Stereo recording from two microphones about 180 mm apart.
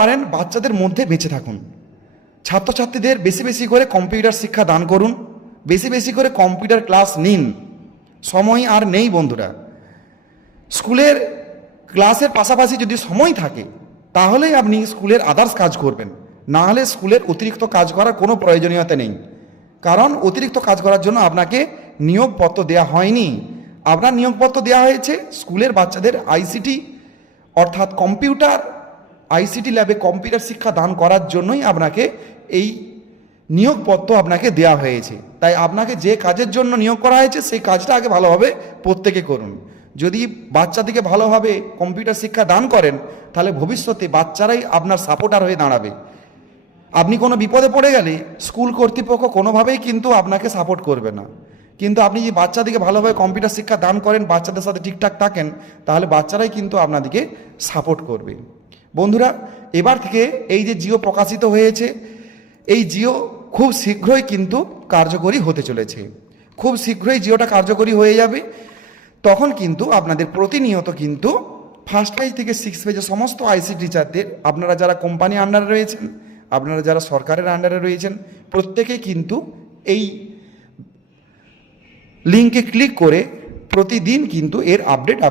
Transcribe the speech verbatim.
পারেন বাচ্চাদের মধ্যে বেঁচে থাকুন। ছাত্রছাত্রীদের বেশি বেশি করে কম্পিউটার শিক্ষা দান করুন, বেশি বেশি করে কম্পিউটার ক্লাস নিন। সময় আর নেই বন্ধুরা। স্কুলের ক্লাসের পাশাপাশি যদি সময় থাকে তাহলেই আপনি স্কুলের আদার্স কাজ করবেন, না হলে স্কুলের অতিরিক্ত কাজ করার কোনো প্রয়োজনীয়তা নেই। কারণ অতিরিক্ত কাজ করার জন্য আপনাকে নিয়োগপত্র দেওয়া হয়নি। আপনার নিয়োগপত্র দেওয়া হয়েছে স্কুলের বাচ্চাদের আইসিটি অর্থাৎ কম্পিউটার আইসিটি ল্যাবে কম্পিউটার শিক্ষা দান করার জন্যই আপনাকে এই নিয়োগপত্র আপনাকে দেওয়া হয়েছে। তাই আপনাকে যে কাজের জন্য নিয়োগ করা হয়েছে সেই কাজটা আগে ভালোভাবে প্রত্যেকে করুন। যদি বাচ্চাদেরকে ভালোভাবে কম্পিউটার শিক্ষা দান করেন তাহলে ভবিষ্যতে বাচ্চারাই আপনার সাপোর্টার হয়ে দাঁড়াবে। আপনি কোনো বিপদে পড়ে গেলে স্কুল কর্তৃপক্ষ কোনোভাবেই কিন্তু আপনাকে সাপোর্ট করবে না। কিন্তু আপনি যদি বাচ্চাদেরকে ভালোভাবে কম্পিউটার শিক্ষা দান করেন, বাচ্চাদের সাথে ঠিকঠাক থাকেন, তাহলে বাচ্চারাই কিন্তু আপনাদেরকে সাপোর্ট করবে। বন্ধুরা, এবার থেকে এই যে জিও প্রকাশিত হয়েছে, এই জিও খুব শীঘ্রই কিন্তু কার্যকরী হতে চলেছে। খুব শীঘ্রই জিওটা কার্যকরী হয়ে যাবে। তখন কিন্তু আপনাদের প্রতিনিয়ত কিন্তু ফার্স্ট পেজ থেকে সিক্স পেজের সমস্ত আইসি টিচারদের, আপনারা যারা কোম্পানি আন্ডারে রয়েছেন, আপনারা যারা সরকারের আন্ডারে রয়েছেন, প্রত্যেকেই কিন্তু এই লিঙ্কে ক্লিক করে প্রতিদিন কিন্তু এর আপডেট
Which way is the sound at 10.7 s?
50° right (ahead or behind).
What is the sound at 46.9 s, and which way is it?
A man's voice, 45° right (ahead or behind).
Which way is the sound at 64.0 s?
45° right (ahead or behind).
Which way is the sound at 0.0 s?
45° right (ahead or behind).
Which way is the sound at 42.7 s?
50° right (ahead or behind).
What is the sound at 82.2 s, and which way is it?
A man's voice, 45° right (ahead or behind).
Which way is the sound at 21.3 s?
50° right (ahead or behind).